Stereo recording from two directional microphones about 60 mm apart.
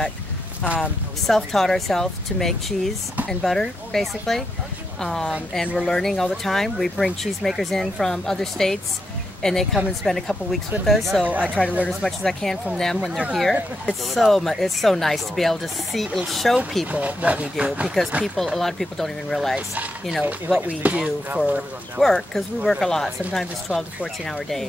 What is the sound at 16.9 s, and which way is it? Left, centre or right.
Speech, right.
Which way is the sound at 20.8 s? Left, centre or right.
Right.